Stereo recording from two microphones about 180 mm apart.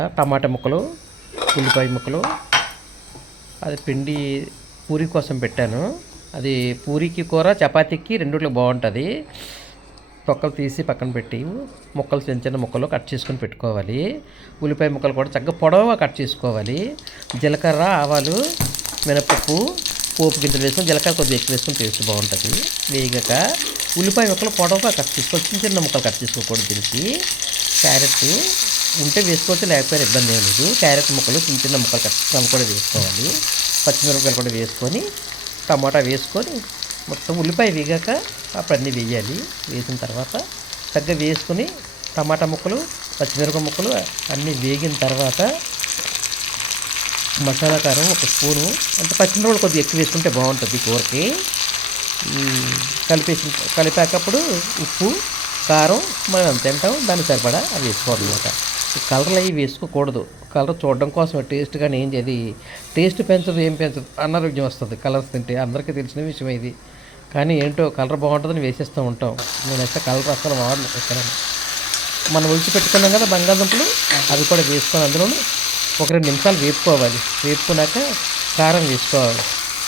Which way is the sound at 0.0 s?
15° right (ahead or behind).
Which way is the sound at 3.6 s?
5° right (ahead or behind).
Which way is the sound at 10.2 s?
10° right (ahead or behind).